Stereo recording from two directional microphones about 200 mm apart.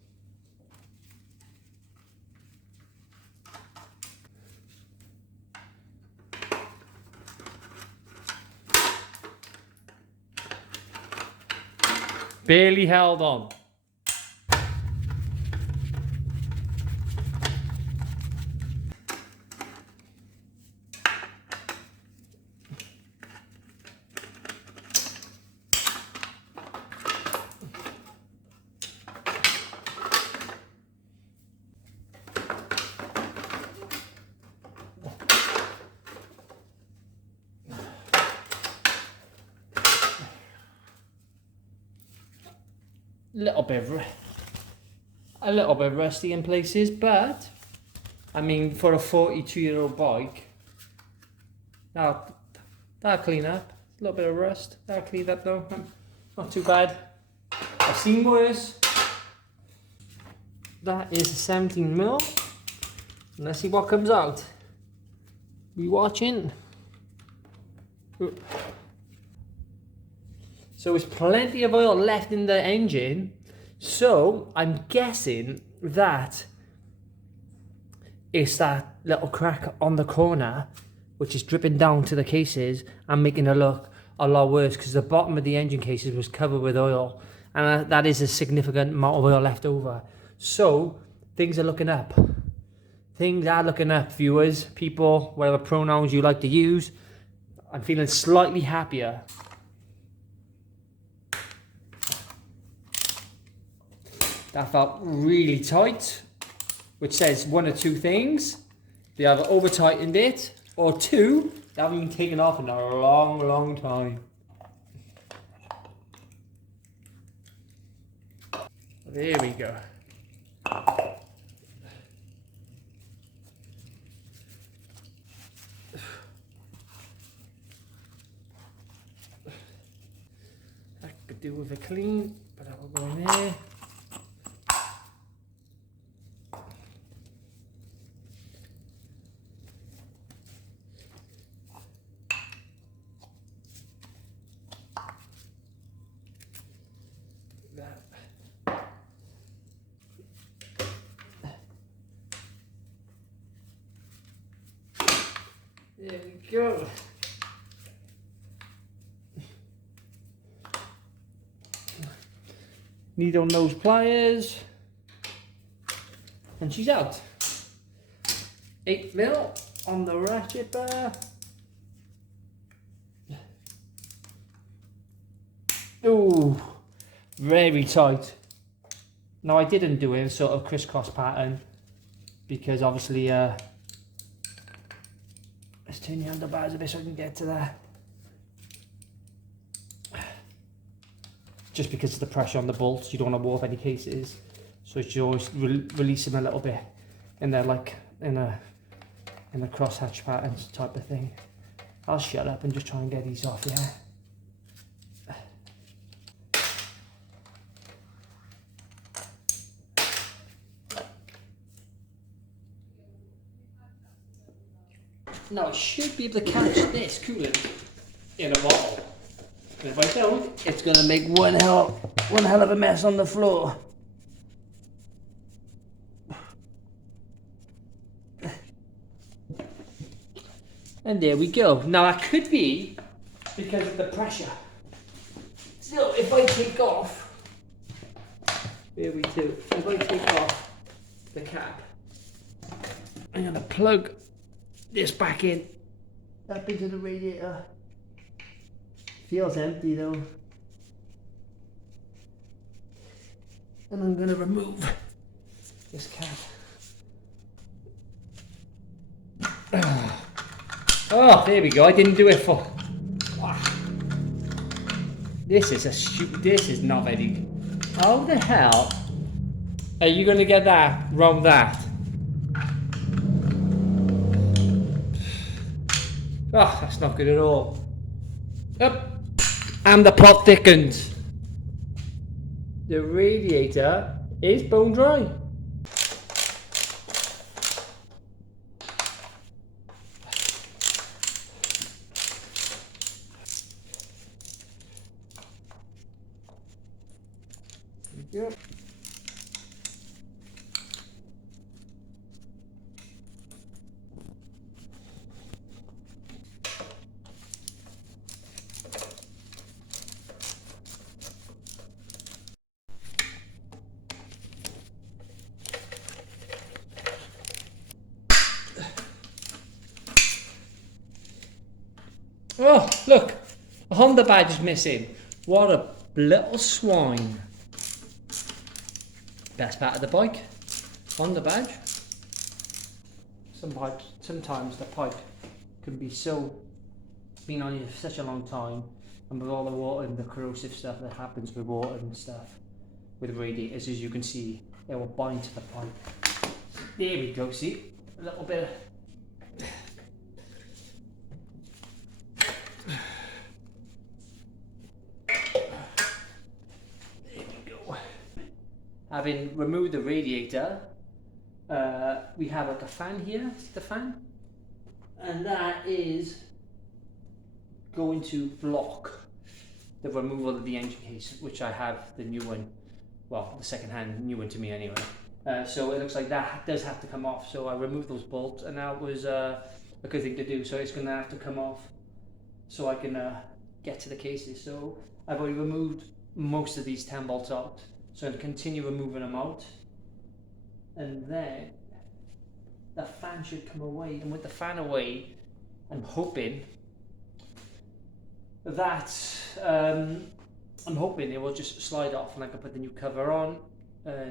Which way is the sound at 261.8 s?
55° left (ahead or behind).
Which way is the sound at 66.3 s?
20° left (ahead or behind).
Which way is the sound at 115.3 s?
Centre (ahead or behind).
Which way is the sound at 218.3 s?
50° right (ahead or behind).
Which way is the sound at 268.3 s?
45° left (ahead or behind).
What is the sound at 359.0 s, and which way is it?
A man's voice, centre (ahead or behind).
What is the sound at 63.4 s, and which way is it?
Speech, 15° left (ahead or behind).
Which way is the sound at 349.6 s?
60° left (ahead or behind).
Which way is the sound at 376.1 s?
Centre (ahead or behind).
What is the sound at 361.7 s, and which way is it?
A man's voice, centre (ahead or behind).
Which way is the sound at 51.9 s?
50° right (ahead or behind).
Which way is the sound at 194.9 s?
40° right (ahead or behind).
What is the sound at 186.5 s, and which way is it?
Speech, 45° right (ahead or behind).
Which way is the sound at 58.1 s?
50° right (ahead or behind).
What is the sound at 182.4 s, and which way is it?
Speech, 40° right (ahead or behind).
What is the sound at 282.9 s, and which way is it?
Speech, 10° left (ahead or behind).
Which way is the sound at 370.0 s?
Centre (ahead or behind).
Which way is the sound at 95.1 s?
10° right (ahead or behind).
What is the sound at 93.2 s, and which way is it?
Speech, 15° right (ahead or behind).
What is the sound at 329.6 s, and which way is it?
Speech, 55° right (ahead or behind).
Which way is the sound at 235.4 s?
45° left (ahead or behind).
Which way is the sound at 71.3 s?
5° left (ahead or behind).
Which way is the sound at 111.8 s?
40° left (ahead or behind).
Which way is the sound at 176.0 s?
25° right (ahead or behind).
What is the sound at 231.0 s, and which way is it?
Speech, 20° right (ahead or behind).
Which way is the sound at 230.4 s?
25° right (ahead or behind).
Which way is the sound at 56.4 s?
20° right (ahead or behind).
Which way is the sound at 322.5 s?
50° right (ahead or behind).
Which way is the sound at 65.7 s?
35° left (ahead or behind).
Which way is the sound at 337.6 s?
10° left (ahead or behind).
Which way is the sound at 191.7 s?
40° right (ahead or behind).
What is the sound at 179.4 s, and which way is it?
Speech, 40° right (ahead or behind).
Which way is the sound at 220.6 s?
30° right (ahead or behind).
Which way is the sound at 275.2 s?
60° left (ahead or behind).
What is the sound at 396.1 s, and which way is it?
Speech, centre (ahead or behind).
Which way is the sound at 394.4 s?
Centre (ahead or behind).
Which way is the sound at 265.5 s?
60° left (ahead or behind).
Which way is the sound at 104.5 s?
55° left (ahead or behind).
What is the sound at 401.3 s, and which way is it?
Speech, 5° right (ahead or behind).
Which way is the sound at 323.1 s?
45° right (ahead or behind).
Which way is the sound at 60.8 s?
20° left (ahead or behind).